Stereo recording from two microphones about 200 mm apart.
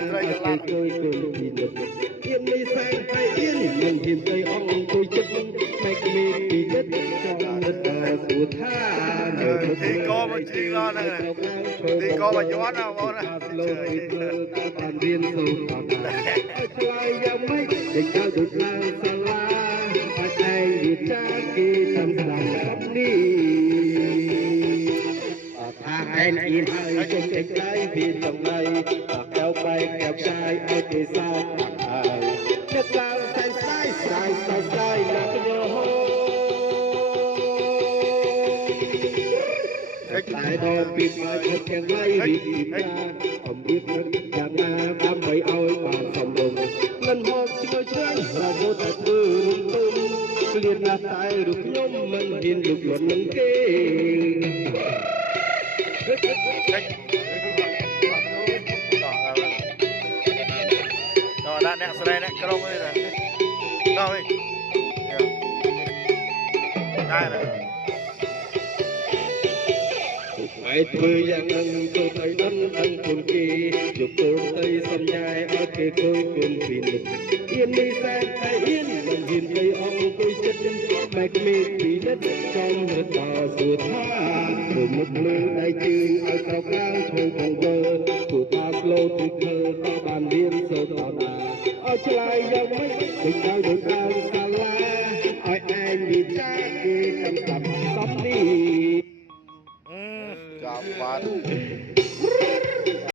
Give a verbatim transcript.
Hãy subscribe cho kênh Ghiền Mì Gõ để không bỏ Hãy đo phim mà thật khen lấy vì tìm ra không biết rằng là bám bấy ôi bàn phòng đồng lần hộp chơi chơi là vô thật mơ lung tung liền là tại được nhóm mình viên được luận nâng kê rồi đã nè sau đây nè cái đông đây nè đâu đi đây nè hãy thôi rằng anh tôi thấy đánh anh con kia dục tôi tay xăm nhai ở kề tôi con phiền yên đi sang tay yên bằng hiền tay ông tôi chất mạch mê bị đất trong hết tà sửa tha rồi một lưng đại chừng ở cao cao thôi còn vơ của ta lâu từ thơ ta bàn liên sâu tỏ đà ở trở lại giao mấy tình cao được cao xa la ai anh bị cha kia cầm cầm sắp đi Kapan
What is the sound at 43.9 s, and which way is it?
Music, 40° right (ahead or behind).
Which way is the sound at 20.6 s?
45° right (ahead or behind).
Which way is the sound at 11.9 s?
45° right (ahead or behind).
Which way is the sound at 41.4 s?
40° right (ahead or behind).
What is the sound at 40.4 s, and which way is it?
Music, 40° right (ahead or behind).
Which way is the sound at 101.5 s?
35° right (ahead or behind).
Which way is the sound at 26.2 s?
40° right (ahead or behind).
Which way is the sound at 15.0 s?
45° right (ahead or behind).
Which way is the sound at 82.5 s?
45° right (ahead or behind).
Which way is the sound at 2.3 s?
35° right (ahead or behind).